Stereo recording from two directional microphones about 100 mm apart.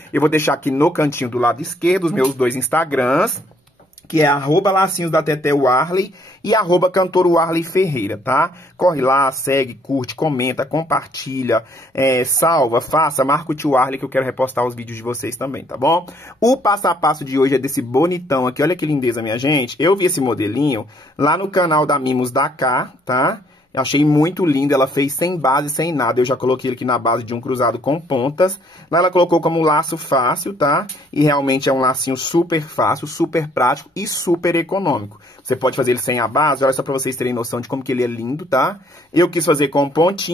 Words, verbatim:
Eu vou deixar aqui no cantinho do lado esquerdo os meus dois Instagrams, que é arroba lacinhos da Teté Warley e arroba cantor Warley Ferreira, tá? Corre lá, segue, curte, comenta, compartilha, é, salva, faça, marca o tio Warley que eu quero repostar os vídeos de vocês também, tá bom? O passo a passo de hoje é desse bonitão aqui, olha que lindeza, minha gente. Eu vi esse modelinho lá no canal da Mimos da Cá, tá? Eu achei muito lindo, ela fez sem base, sem nada. Eu já coloquei ele aqui na base de um cruzado com pontas. Lá ela colocou como laço fácil, tá? E realmente é um lacinho super fácil, super prático e super econômico. Você pode fazer ele sem a base, olha só pra vocês terem noção de como que ele é lindo, tá? Eu quis fazer com pontinho.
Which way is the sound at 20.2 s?
40° left (ahead or behind).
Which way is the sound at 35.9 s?
40° left (ahead or behind).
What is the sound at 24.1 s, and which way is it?
Speech, 35° left (ahead or behind).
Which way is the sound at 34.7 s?
45° left (ahead or behind).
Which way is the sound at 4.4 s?
40° left (ahead or behind).